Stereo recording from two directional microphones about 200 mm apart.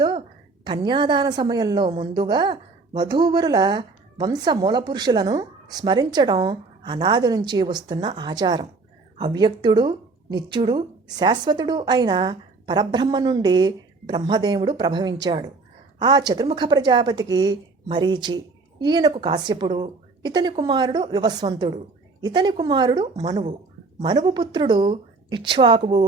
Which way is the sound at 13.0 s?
20° right (ahead or behind).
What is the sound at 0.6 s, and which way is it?
A woman's voice, 25° right (ahead or behind).